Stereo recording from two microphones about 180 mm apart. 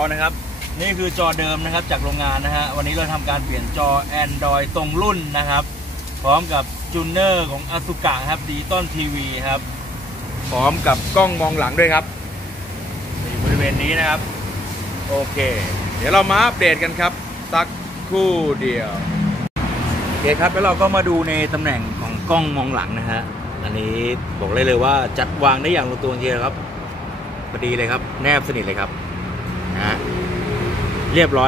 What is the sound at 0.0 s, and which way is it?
Speech, 10° right (ahead or behind).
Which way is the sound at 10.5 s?
5° left (ahead or behind).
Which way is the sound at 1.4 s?
25° right (ahead or behind).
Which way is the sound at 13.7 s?
5° right (ahead or behind).